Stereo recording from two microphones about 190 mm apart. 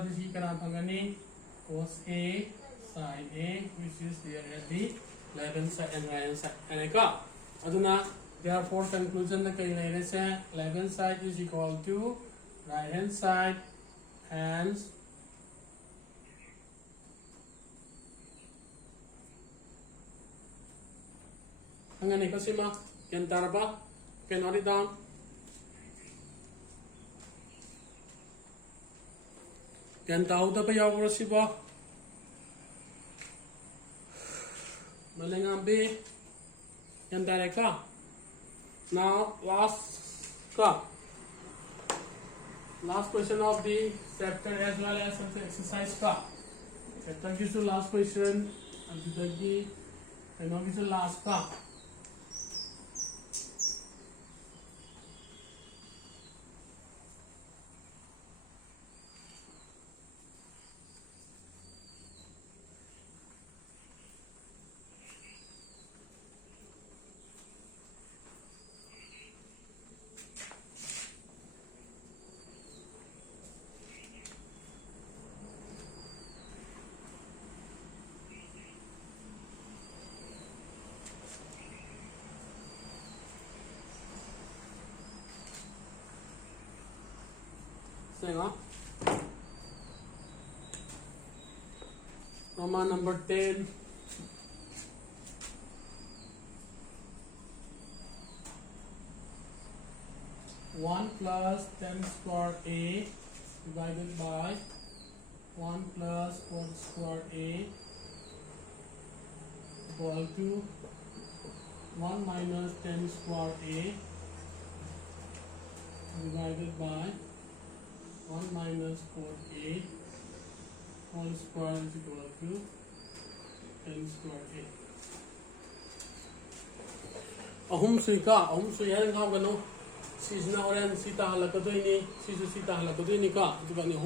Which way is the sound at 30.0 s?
55° right (ahead or behind).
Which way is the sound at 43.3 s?
Centre (ahead or behind).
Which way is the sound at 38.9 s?
45° right (ahead or behind).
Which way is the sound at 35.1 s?
55° right (ahead or behind).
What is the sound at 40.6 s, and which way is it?
Speech, 10° right (ahead or behind).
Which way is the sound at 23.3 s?
50° right (ahead or behind).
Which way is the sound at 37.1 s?
50° right (ahead or behind).